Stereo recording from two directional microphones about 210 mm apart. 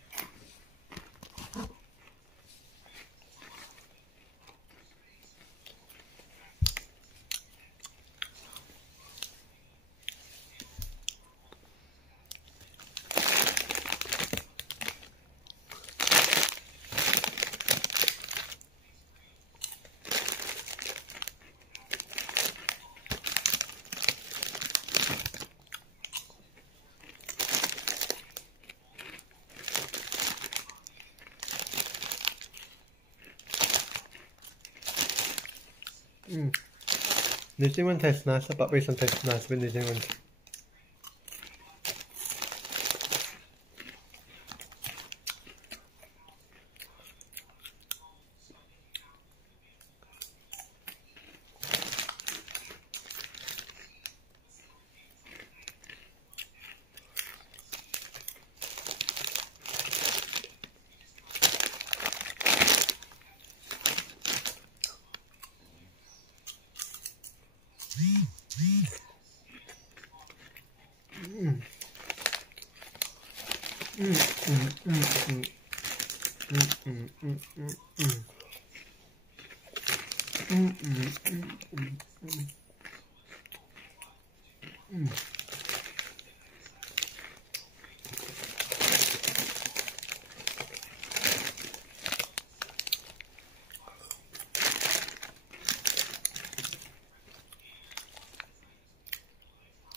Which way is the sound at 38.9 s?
20° right (ahead or behind).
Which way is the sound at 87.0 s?
20° right (ahead or behind).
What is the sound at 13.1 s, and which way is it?
Crumpling, 10° right (ahead or behind).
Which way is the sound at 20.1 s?
15° right (ahead or behind).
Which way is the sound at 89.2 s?
10° right (ahead or behind).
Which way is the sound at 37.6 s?
5° right (ahead or behind).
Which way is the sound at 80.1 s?
15° right (ahead or behind).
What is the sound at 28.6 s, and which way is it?
Typewriter, centre (ahead or behind).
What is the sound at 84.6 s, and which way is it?
Crumpling, 15° right (ahead or behind).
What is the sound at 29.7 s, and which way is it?
Crumpling, 20° right (ahead or behind).